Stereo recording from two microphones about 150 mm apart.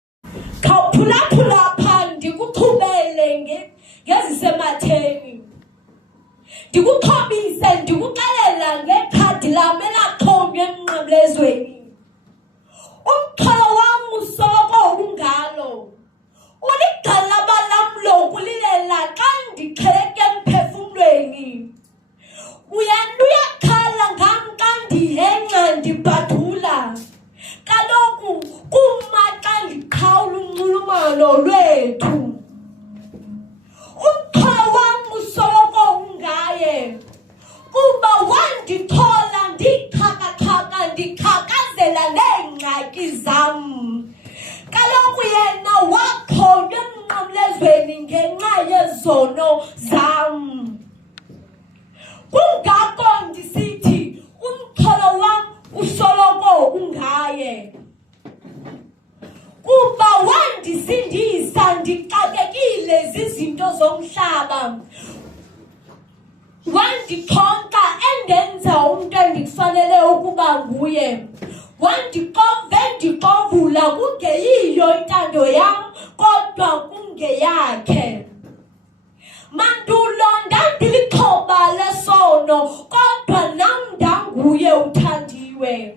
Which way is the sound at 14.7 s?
45° right (ahead or behind).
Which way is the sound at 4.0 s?
40° right (ahead or behind).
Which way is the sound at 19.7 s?
45° right (ahead or behind).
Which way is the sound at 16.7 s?
45° right (ahead or behind).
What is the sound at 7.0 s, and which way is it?
Speech, 40° right (ahead or behind).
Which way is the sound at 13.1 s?
40° right (ahead or behind).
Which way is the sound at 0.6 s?
50° right (ahead or behind).